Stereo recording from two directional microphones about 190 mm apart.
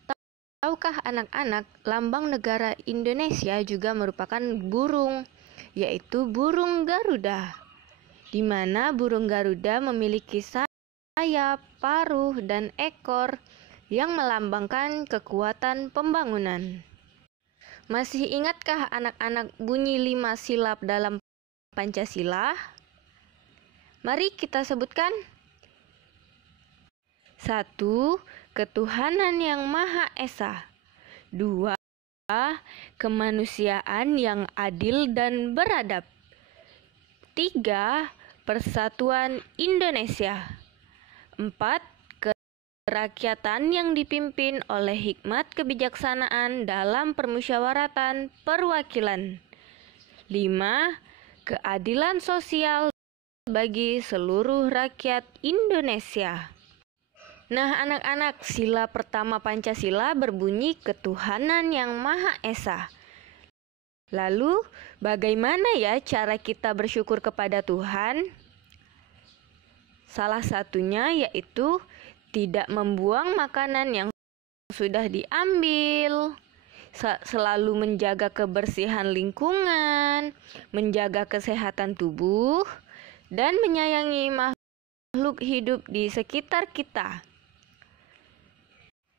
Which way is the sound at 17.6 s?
35° right (ahead or behind).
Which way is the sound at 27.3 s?
35° right (ahead or behind).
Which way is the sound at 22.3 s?
35° right (ahead or behind).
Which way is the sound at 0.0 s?
40° right (ahead or behind).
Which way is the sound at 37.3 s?
40° right (ahead or behind).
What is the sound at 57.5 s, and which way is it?
A woman's voice, 35° right (ahead or behind).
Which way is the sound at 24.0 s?
35° right (ahead or behind).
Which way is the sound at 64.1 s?
35° right (ahead or behind).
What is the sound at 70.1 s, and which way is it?
A woman's voice, 30° right (ahead or behind).